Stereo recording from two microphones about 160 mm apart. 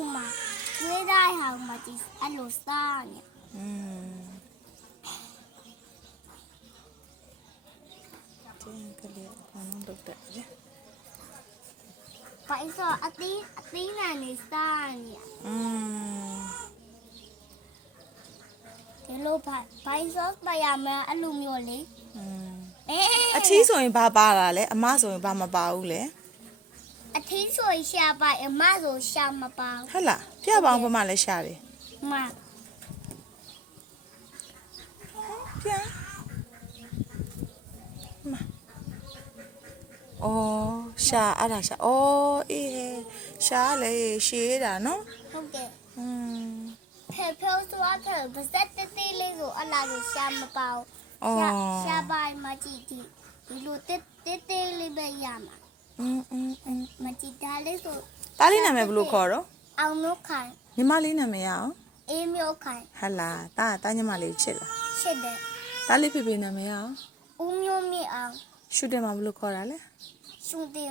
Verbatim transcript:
မှာကျွေးတဲ့ဟာမှာဒီအဲ့လိုစားနေอืมတင်းကလေးဘာလို့လုပ်တယ်လဲဘာလို့အသေးအသေးနဲ့နေစားနေอืมဒီလိုဘာဘာလို့ပါရမလဲအဲ့လိုမျိုးလေอืมအထီးဆိုရင်ဘာပါလာလဲအမဆိုရင်ဘာမပါဘူးလဲအထီးဆိုရင်ရှာပါအမဆိုရှာမပါဟုတ်လားပြပါအောင်ဘမလည်းရှာတယ်မပြမအော်ရှာအဲ့ဒါရှာအော်အေးရှာလေရှေးတာနော်ဟုတ်ကဲ့อืมဖေဖေသွားတယ်ဗစက်တေးသေးလေးကိုအလားကိုရှာမပါဘူးရှာရှာပါမကြည့်ကြည့်ဒီလိုတေးတေးသေးလေးပဲရမှာอืมอืมอืมမကြည့်ဒါလေးဆိုတားလေးနာမည်ဘယ်လိုခေါ်တော့အောင်မျိုးခိုင်ညီမလေးနာမည်ရအောင်အေးမျိုးခိုင်ဟလာတာတာညီမလေးချစ်လားချစ်တယ်တားလေးဖေဖေနာမည်ရအောင်ဦးမျိုးမြင့်အောင်ရှုတယ်မှာဘယ်လိုခေါ်တာလဲရှုတယ်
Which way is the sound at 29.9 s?
5° right (ahead or behind).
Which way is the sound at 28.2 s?
55° left (ahead or behind).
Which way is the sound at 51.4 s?
15° left (ahead or behind).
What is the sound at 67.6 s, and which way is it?
A child's voice, 10° left (ahead or behind).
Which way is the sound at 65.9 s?
25° left (ahead or behind).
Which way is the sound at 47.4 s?
45° left (ahead or behind).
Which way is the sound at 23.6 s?
Centre (ahead or behind).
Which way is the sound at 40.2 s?
5° left (ahead or behind).